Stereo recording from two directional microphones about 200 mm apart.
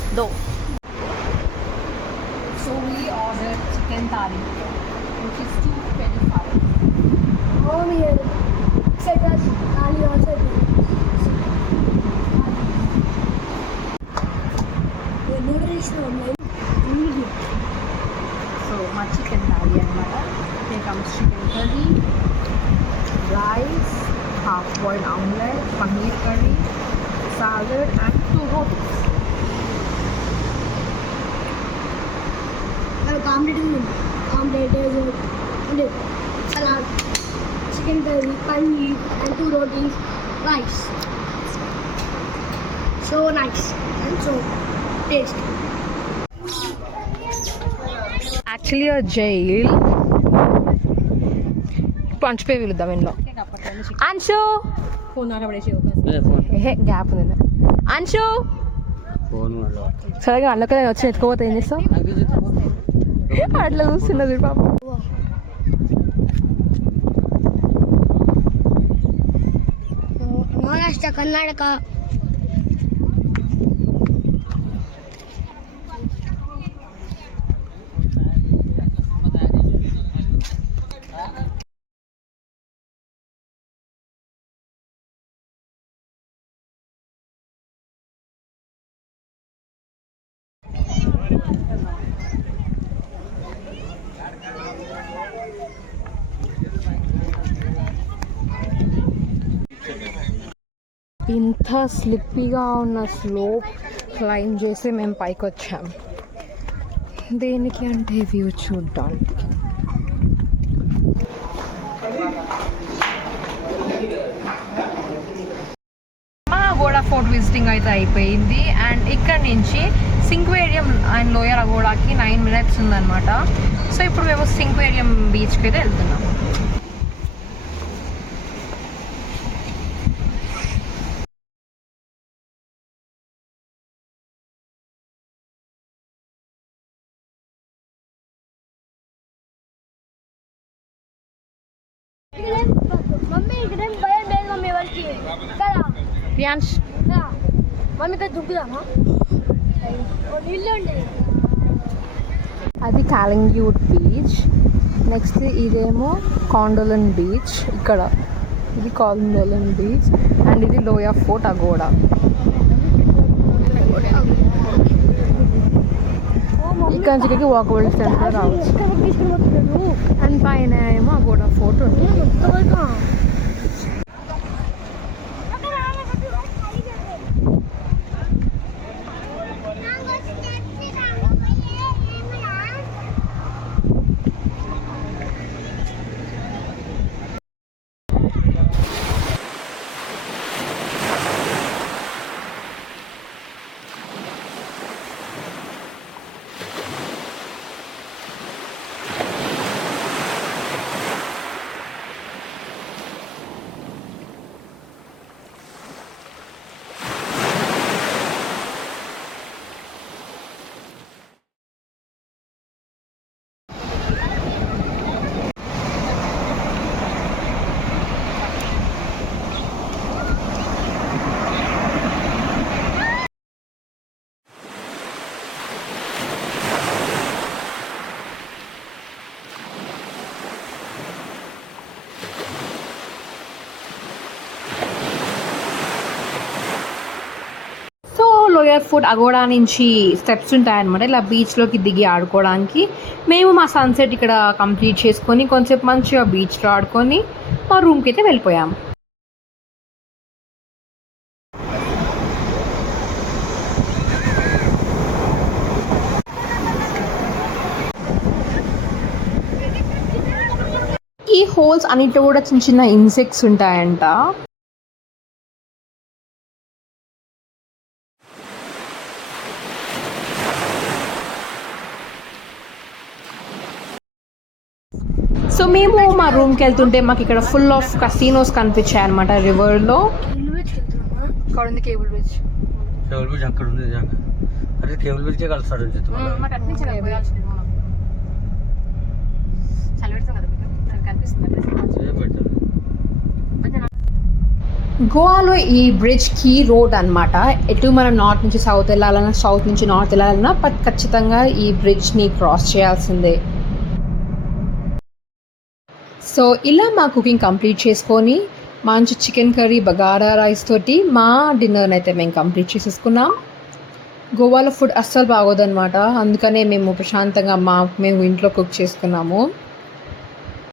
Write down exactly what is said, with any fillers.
दो. So we ordered chicken thali, which is two twenty-five. Oh, me. Set that thali also. The noodles no online. So my chicken thali anamata. Here comes chicken curry, rice, half-boiled omelette, paneer curry, salad, and two rotis. Omelette, omelette is salad, chicken curry, paneer, and two rotis, rice. So nice and so tasty. Actually, a jail. Punch pay will the window. Anshu. Hey, gap in the Anshu. So I look at it. Go to this. అట్లా చూస్తున్నది పాప. మహారాష్ట్ర, కర్ణాటక, ఇంత స్లిప్పీగా ఉన్న slope claim చేసి మేము పైకి వచ్చాం. దేనికి అంటే వ్యూ చూడడానికి. మా అగోడా ఫోర్ట్ విజిటింగ్ అయితే అయిపోయింది. అండ్ ఇక్కడ నుంచి Sinquerim and lower అగోడాకి nine minutes ఉందన్నమాట. సో ఇప్పుడు మేము సింక్వేరియం బీచ్కి అయితే వెళ్తున్నాము. मम्मी इकडे बया बेल मम्मी वरती चला प्रियांश चला मम्मी का दुखला हां ओ నీళ్ళు ఉండే. అది కాలింగ్యూట్ బీచ్. నెక్స్ట్ ఇదేమో కాండోలన్ బీచ్. ఇక్కడ ఇది కాండోలన్ బీచ్ అండ్ ఇది లోయర్ ఫోర్ట్ అగోడా. ఇక్కడ నుంచి ఇక్కడికి వాకబుల్ డిస్టెన్స్ కూడా రావచ్చు. అండ్ పైన ఏమో అగోడా ఫోర్ట్ ఉంటుంది. లోయర్ ఫుడ్ అగోడా నుంచి స్టెప్స్ ఉంటాయన్నమాట ఇలా బీచ్లోకి దిగి ఆడుకోవడానికి. మేము మా సన్సెట్ ఇక్కడ కంప్లీట్ చేసుకొని కొంచెంసేపు మంచిగా బీచ్లో ఆడుకొని మా రూమ్కి అయితే వెళ్ళిపోయాము. ఈ హోల్స్ అన్నిట్లో కూడా చిన్న చిన్న ఇన్సెక్ట్స్ ఉంటాయంట. సో మేము మా రూమ్కి వెళ్తుంటే మాకు ఇక్కడ ఫుల్ ఆఫ్ కసినోస్ కనిపించాయి అనమాట రివర్లో. కేబుల్ బ్రిడ్జ్ కేబుల్ బ్రిడ్జ్ అక్కడ ఉంది. అదే కేబుల్ బ్రిడ్జ్ కలుస్తాడు. గోవాలో ఈ బ్రిడ్జ్ కీ రోడ్ అనమాట. ఎటు మనం నార్త్ నుంచి సౌత్ వెళ్ళాలన్నా సౌత్ నుంచి నార్త్ వెళ్ళాలన్నా ఖచ్చితంగా ఈ బ్రిడ్జ్ని క్రాస్ చేయాల్సిందే. సో ఇలా మా కుకింగ్ కంప్లీట్ చేసుకొని మంచి చికెన్ కర్రీ బగారా రైస్ తోటి మా డిన్నర్ని అయితే మేము కంప్లీట్ చేసేసుకున్నాం. గోవాలో ఫుడ్ అస్సలు బాగోదన్నమాట, అందుకనే మేము ప్రశాంతంగా మా మేము ఇంట్లో కుక్ చేసుకున్నాము.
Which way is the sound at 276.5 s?
15° left (ahead or behind).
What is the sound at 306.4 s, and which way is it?
Speech, 25° left (ahead or behind).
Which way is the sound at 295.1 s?
10° left (ahead or behind).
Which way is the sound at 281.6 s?
15° right (ahead or behind).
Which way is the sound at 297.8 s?
10° left (ahead or behind).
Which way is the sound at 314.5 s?
20° left (ahead or behind).